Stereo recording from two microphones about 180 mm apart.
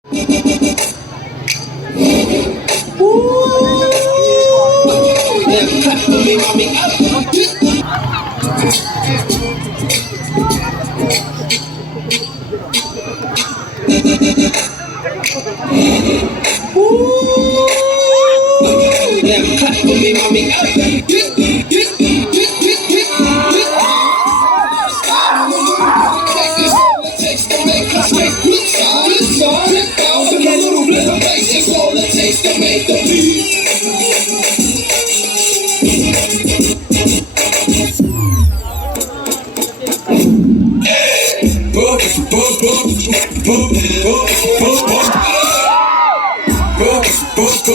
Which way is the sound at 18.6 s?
70° right (ahead or behind).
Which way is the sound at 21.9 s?
65° right (ahead or behind).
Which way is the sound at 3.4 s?
65° right (ahead or behind).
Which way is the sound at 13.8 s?
65° right (ahead or behind).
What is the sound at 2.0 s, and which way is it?
Music, 65° right (ahead or behind).